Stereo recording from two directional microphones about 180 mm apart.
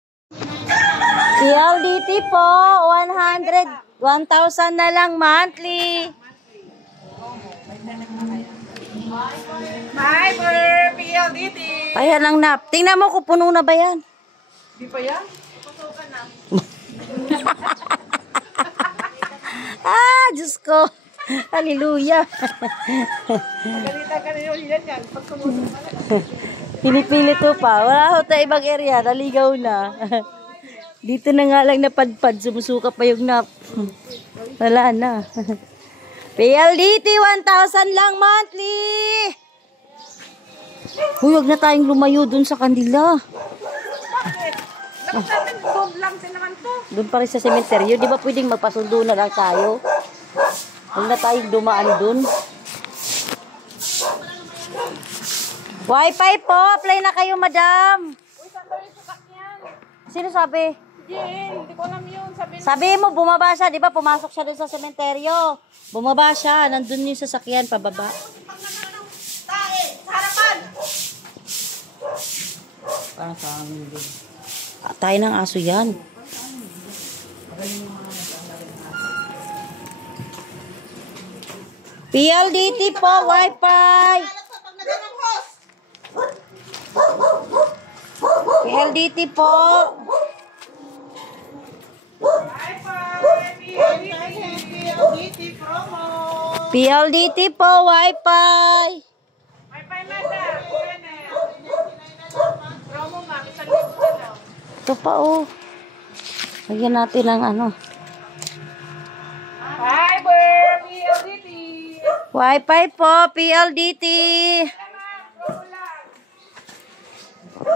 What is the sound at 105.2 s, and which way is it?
Speech, 30° right (ahead or behind).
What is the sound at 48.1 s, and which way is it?
Speech, 30° right (ahead or behind).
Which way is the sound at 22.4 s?
Centre (ahead or behind).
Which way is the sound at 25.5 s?
20° right (ahead or behind).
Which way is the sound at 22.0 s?
10° right (ahead or behind).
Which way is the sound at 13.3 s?
15° right (ahead or behind).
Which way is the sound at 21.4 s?
5° right (ahead or behind).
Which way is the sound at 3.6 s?
25° right (ahead or behind).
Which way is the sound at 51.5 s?
15° right (ahead or behind).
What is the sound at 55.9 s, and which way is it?
Speech, 30° right (ahead or behind).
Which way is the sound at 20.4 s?
20° right (ahead or behind).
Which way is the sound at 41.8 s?
25° right (ahead or behind).